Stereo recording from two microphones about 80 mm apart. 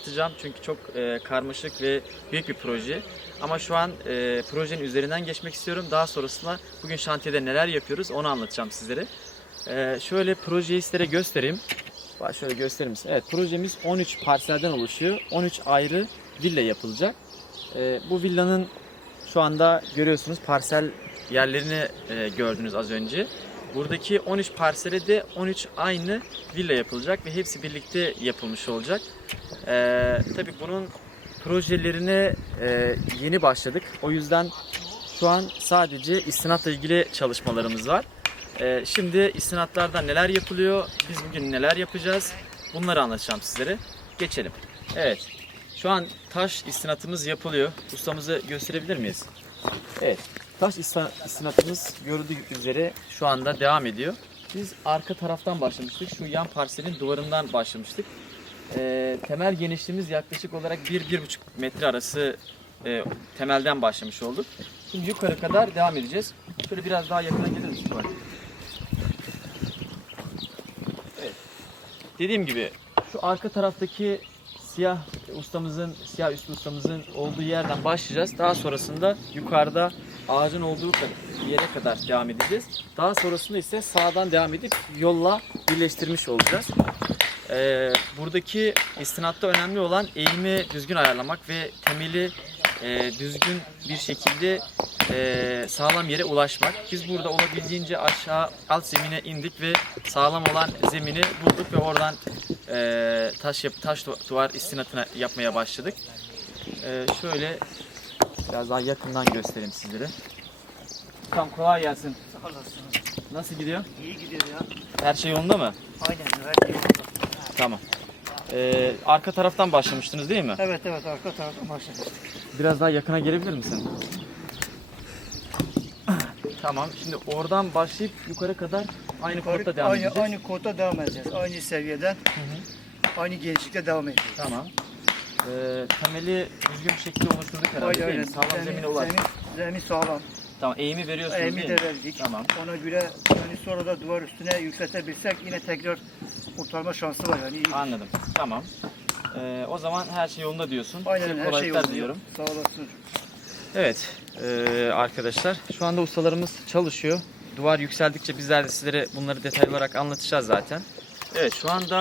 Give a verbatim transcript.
anlatacağım çünkü çok e, karmaşık ve büyük bir proje. Ama şu an e, projenin üzerinden geçmek istiyorum. Daha sonrasında bugün şantiyede neler yapıyoruz onu anlatacağım sizlere. E, şöyle projeyi sizlere göstereyim. Bak şöyle göstereyim size. Evet, projemiz on üç parselden oluşuyor. on üç ayrı villa yapılacak. E, bu villanın şu anda görüyorsunuz parsel yerlerini e, gördünüz az önce. Buradaki on üç parsele de on üç aynı villa yapılacak ve hepsi birlikte yapılmış olacak. Ee, tabii bunun projelerine e, yeni başladık. O yüzden şu an sadece istinatla ilgili çalışmalarımız var. Ee, şimdi istinatlarda neler yapılıyor, biz bugün neler yapacağız, bunları anlatacağım sizlere. Geçelim. Evet, şu an taş istinatımız yapılıyor. Ustamızı gösterebilir miyiz? Evet. Taş istinatımız görüldüğü üzere şu anda devam ediyor. Biz arka taraftan başlamıştık. Şu yan parselin duvarından başlamıştık. E, temel genişliğimiz yaklaşık olarak bir bir buçuk metre arası e, temelden başlamış olduk. Şimdi yukarı kadar devam edeceğiz. Şöyle biraz daha yakına gelir misin? Evet. Dediğim gibi şu arka taraftaki siyah ustamızın, siyah üstü ustamızın olduğu yerden başlayacağız. Daha sonrasında yukarıda ağacın olduğu yere kadar devam edeceğiz. Daha sonrasında ise sağdan devam edip yolla birleştirmiş olacağız. Ee, buradaki istinatta önemli olan eğimi düzgün ayarlamak ve temeli e, düzgün bir şekilde e, sağlam yere ulaşmak. Biz burada olabildiğince aşağı alt zemine indik ve sağlam olan zemini bulduk ve oradan e, taş yap taş duvar istinatına yapmaya başladık. E, şöyle biraz daha yakından göstereyim sizlere. Tamam, kolay gelsin. Sağ olasın. Nasıl gidiyor? İyi gidiyor ya. Her şey yolunda mı? Aynen, her şey yolunda. Tamam. Ee, arka taraftan başlamıştınız değil mi? Evet evet, arka taraftan başladık. Biraz daha yakına gelebilir misin? Tamam. Şimdi oradan başlayıp yukarı kadar aynı yukarı, kodda devam aynı, edeceğiz. Aynı kodda devam edeceğiz. Aynı seviyeden, hı hı. aynı genişlikte devam edeceğiz. Tamam. Ee, temeli düzgün bir şekilde oluşturduk herhalde. Aynen. Sağlam zemin, zemine ulaştık. Zemin, zemin sağlam. Tamam, eğimi veriyorsunuz eğimi değil mi? Eğimi de verdik. Tamam. Ona göre yani sonra da duvar üstüne yükseltebilsek yine tekrar kurtarma şansı var yani. Anladım. Tamam. Ee, o zaman her şey yolunda diyorsun. Aynen, Size her şey yolunda diyorum. Sağ olasın. Evet e, arkadaşlar, şu anda ustalarımız çalışıyor. Duvar yükseldikçe bizler de sizlere bunları detaylı olarak anlatacağız zaten. Evet, şu anda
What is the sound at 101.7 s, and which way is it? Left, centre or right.
Speech, centre.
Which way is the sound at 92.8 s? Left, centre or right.
Centre.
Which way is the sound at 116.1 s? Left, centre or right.
Left.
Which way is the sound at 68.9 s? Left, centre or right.
Centre.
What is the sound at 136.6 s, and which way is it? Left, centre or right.
Speech, left.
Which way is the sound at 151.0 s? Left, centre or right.
Centre.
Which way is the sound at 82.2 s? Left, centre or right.
Left.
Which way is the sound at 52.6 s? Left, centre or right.
Left.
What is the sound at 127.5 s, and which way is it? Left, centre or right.
Speech, centre.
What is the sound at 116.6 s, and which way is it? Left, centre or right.
Clip-clop, left.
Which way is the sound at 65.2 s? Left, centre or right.
Right.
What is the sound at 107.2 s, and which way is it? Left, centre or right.
Speech, centre.